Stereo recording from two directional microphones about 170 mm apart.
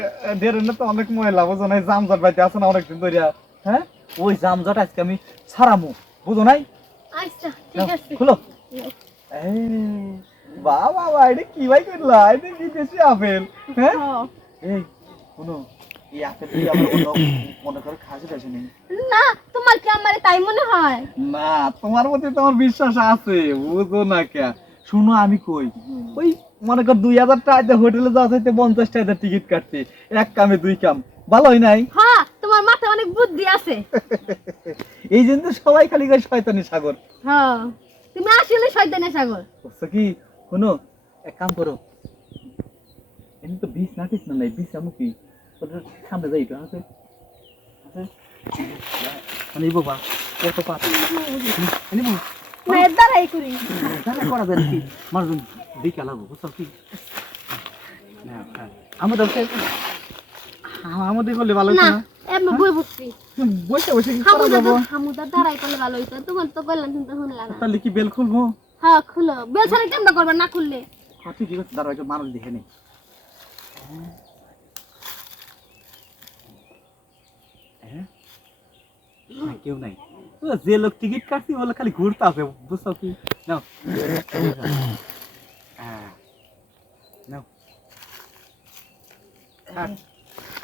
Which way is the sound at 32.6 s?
5° left (ahead or behind).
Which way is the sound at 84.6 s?
5° left (ahead or behind).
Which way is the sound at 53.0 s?
5° right (ahead or behind).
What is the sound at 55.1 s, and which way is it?
Speech, 5° right (ahead or behind).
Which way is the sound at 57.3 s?
25° right (ahead or behind).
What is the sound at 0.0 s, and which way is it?
Speech, 5° right (ahead or behind).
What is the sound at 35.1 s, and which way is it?
A child's voice, 25° right (ahead or behind).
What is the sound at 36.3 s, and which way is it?
A woman's voice, 5° left (ahead or behind).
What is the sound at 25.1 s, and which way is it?
Speech, 10° right (ahead or behind).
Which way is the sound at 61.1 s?
5° left (ahead or behind).